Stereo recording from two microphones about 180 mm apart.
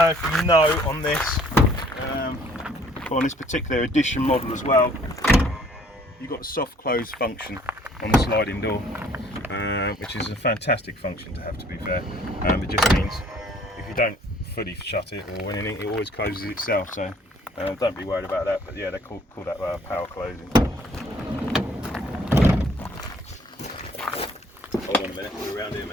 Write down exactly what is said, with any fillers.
If you know on this, um, on this particular edition model as well, you've got the soft close function on the sliding door, uh, which is a fantastic function to have, to be fair. Um, it just means if you don't fully shut it or anything, it always closes itself, so uh, don't be worried about that. But yeah, they call, call that uh, power closing. Hold on a minute, we're around here.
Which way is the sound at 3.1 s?
40° left (ahead or behind).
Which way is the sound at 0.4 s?
20° left (ahead or behind).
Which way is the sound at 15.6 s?
90° left.